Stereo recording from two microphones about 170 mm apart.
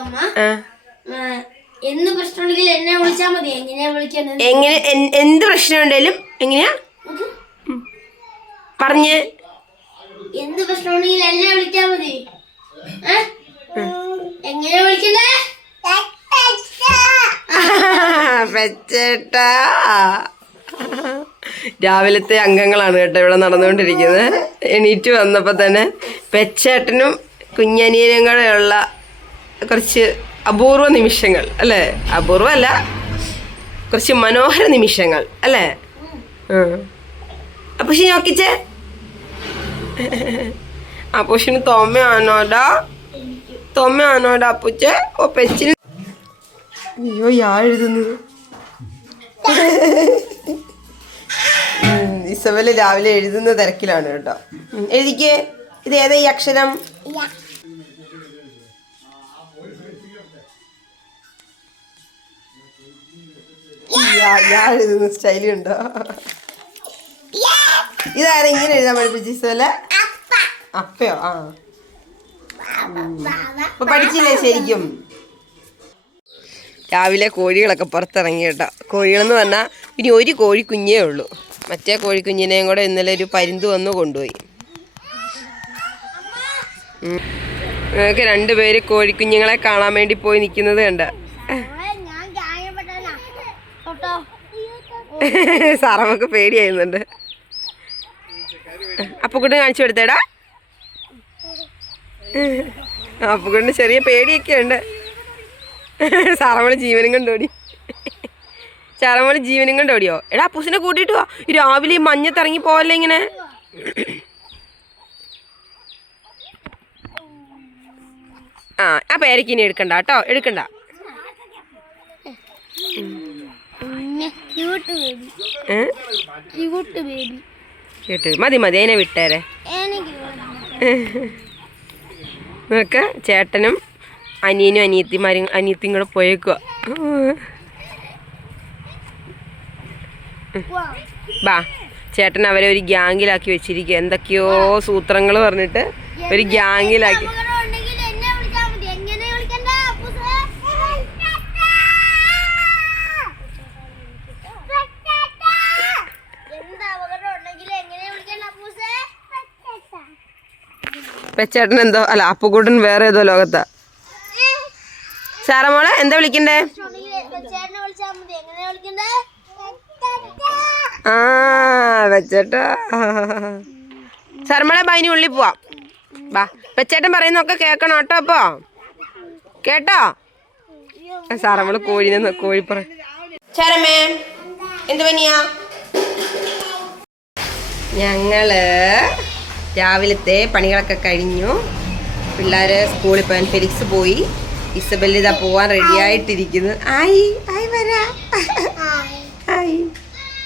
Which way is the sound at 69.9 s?
80° right.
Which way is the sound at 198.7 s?
20° right (ahead or behind).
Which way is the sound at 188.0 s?
5° left (ahead or behind).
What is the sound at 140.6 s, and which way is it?
Speech, 5° left (ahead or behind).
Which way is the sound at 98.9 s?
10° left (ahead or behind).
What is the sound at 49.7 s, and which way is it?
Giggle, 30° left (ahead or behind).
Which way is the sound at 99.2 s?
Centre (ahead or behind).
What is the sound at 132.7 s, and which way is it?
A woman's voice, centre (ahead or behind).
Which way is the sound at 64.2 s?
25° left (ahead or behind).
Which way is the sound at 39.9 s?
Centre (ahead or behind).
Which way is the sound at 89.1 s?
Centre (ahead or behind).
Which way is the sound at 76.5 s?
Centre (ahead or behind).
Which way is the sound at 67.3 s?
30° right (ahead or behind).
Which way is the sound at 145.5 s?
15° right (ahead or behind).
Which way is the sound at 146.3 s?
Centre (ahead or behind).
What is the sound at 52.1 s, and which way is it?
A woman's voice, 20° left (ahead or behind).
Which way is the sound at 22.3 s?
5° right (ahead or behind).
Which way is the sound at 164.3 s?
45° right (ahead or behind).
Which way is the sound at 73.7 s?
25° left (ahead or behind).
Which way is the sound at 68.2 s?
25° left (ahead or behind).